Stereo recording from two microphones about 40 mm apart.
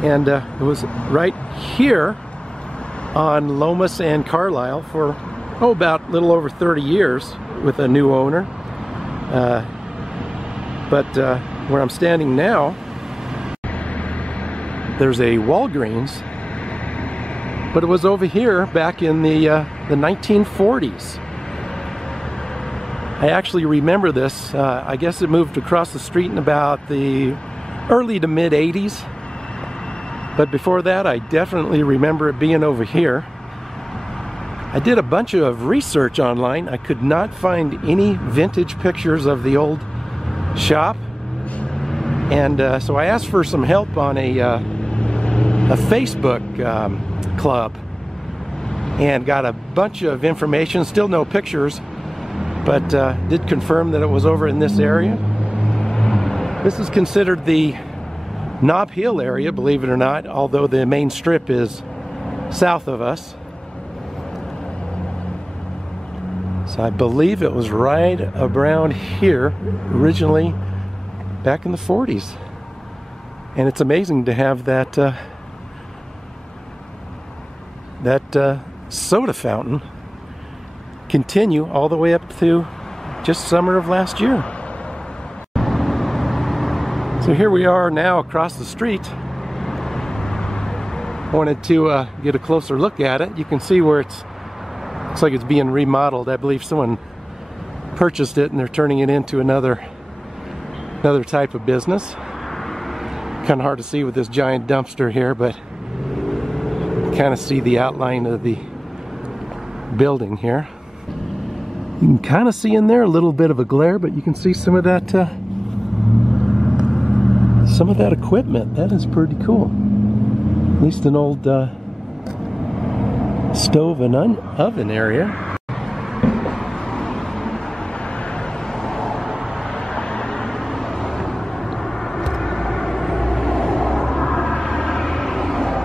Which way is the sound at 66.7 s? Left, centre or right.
Centre.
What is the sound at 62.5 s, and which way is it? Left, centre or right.
Speech, centre.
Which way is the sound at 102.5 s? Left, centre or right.
Centre.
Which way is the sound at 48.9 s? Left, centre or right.
Centre.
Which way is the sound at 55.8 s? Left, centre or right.
Centre.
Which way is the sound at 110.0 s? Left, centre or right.
Centre.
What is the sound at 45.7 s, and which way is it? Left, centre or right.
Speech, centre.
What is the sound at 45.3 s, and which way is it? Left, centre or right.
Vehicle, left.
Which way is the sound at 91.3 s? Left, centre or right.
Centre.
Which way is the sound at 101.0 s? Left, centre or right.
Centre.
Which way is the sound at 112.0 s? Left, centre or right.
Centre.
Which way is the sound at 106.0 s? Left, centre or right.
Centre.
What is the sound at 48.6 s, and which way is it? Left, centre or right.
Vehicle, centre.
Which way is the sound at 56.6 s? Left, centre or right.
Centre.